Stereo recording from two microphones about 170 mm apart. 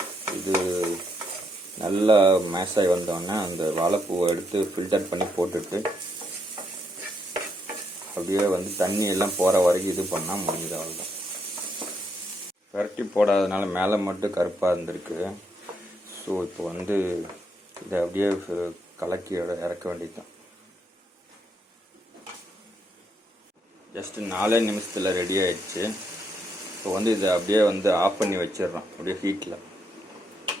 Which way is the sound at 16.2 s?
5° right (ahead or behind).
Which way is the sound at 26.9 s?
20° right (ahead or behind).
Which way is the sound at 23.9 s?
10° right (ahead or behind).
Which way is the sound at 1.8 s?
25° right (ahead or behind).